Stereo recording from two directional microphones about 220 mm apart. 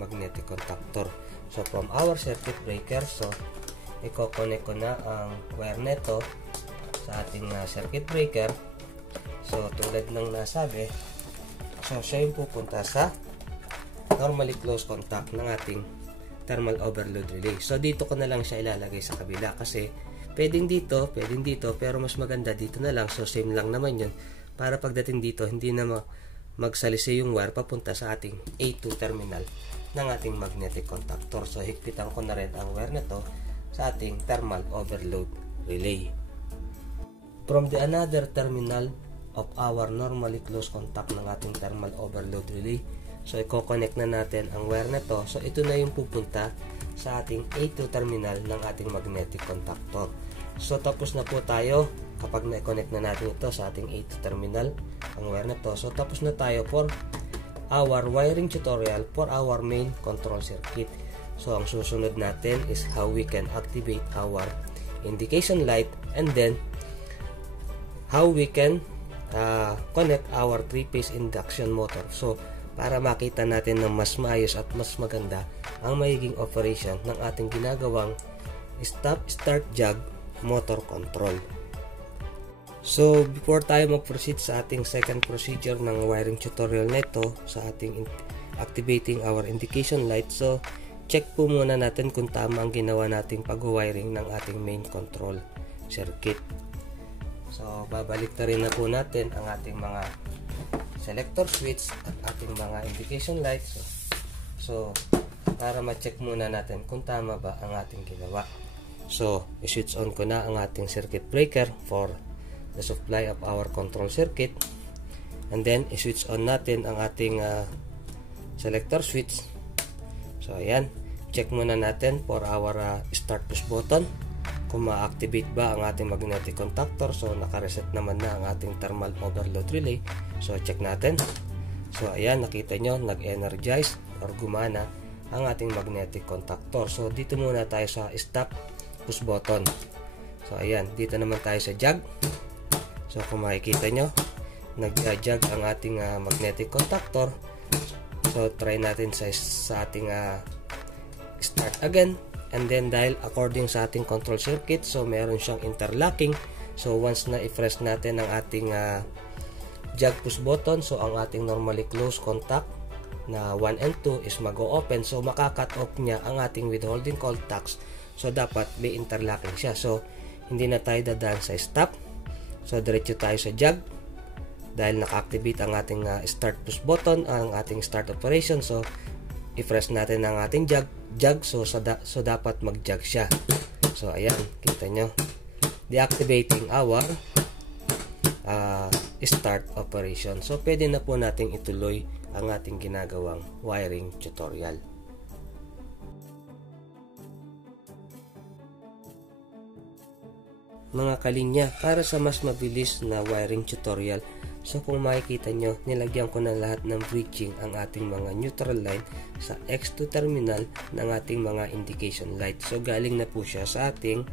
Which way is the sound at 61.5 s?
45° right (ahead or behind).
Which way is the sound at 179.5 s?
45° right (ahead or behind).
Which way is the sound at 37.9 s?
50° right (ahead or behind).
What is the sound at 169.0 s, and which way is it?
Speech, 45° right (ahead or behind).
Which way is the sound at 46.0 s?
50° right (ahead or behind).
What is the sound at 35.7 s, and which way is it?
A man's voice, 30° right (ahead or behind).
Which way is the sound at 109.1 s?
30° right (ahead or behind).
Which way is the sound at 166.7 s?
40° right (ahead or behind).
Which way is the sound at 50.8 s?
50° right (ahead or behind).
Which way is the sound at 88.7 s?
40° right (ahead or behind).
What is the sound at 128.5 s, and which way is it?
Speech, 35° right (ahead or behind).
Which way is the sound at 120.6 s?
35° right (ahead or behind).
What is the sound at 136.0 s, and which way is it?
Speech, 45° right (ahead or behind).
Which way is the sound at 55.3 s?
50° right (ahead or behind).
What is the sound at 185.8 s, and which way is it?
Speech, 40° right (ahead or behind).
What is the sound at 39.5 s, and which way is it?
Speech, 50° right (ahead or behind).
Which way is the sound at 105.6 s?
40° right (ahead or behind).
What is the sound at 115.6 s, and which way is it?
Speech, 35° right (ahead or behind).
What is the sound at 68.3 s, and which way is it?
Speech, 45° right (ahead or behind).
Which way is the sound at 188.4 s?
40° right (ahead or behind).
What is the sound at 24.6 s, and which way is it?
Speech, 50° right (ahead or behind).